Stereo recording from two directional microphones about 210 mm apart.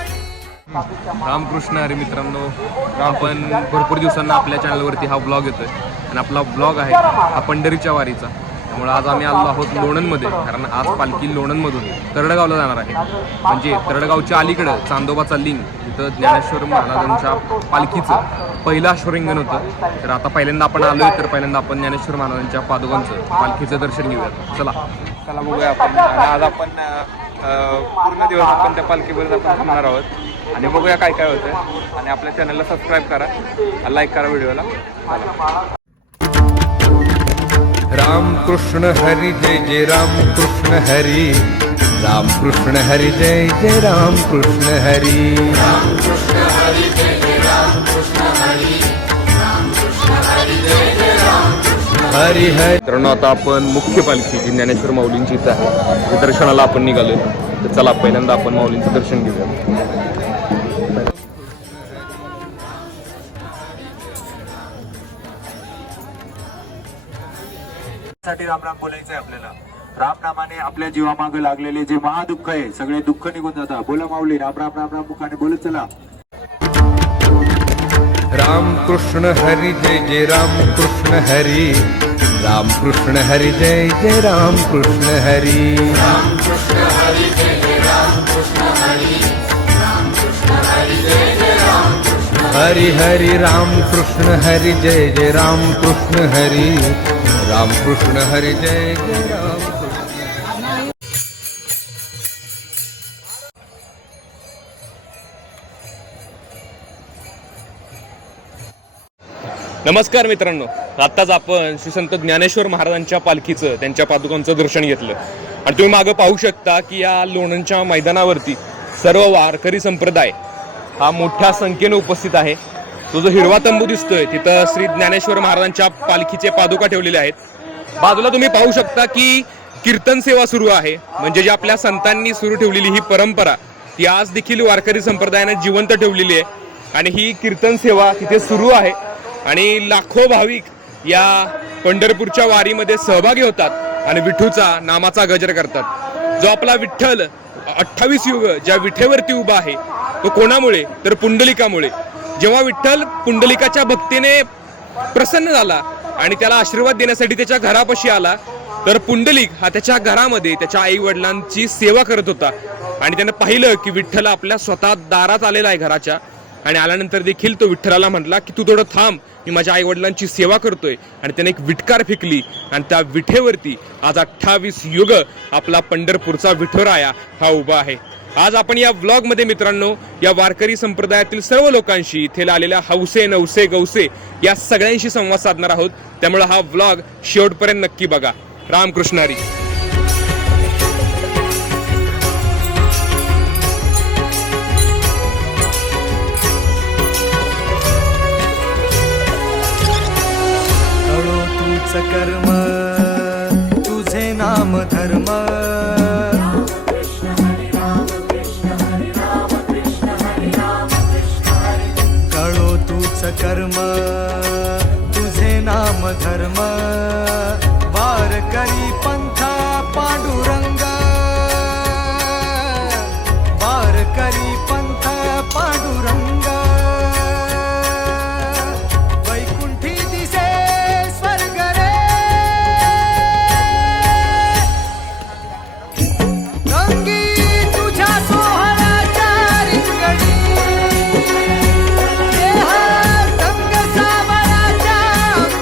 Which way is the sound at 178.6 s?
40° right (ahead or behind).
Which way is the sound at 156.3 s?
40° right (ahead or behind).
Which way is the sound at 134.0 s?
45° right (ahead or behind).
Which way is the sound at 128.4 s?
45° right (ahead or behind).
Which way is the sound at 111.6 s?
35° right (ahead or behind).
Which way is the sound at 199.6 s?
Centre (ahead or behind).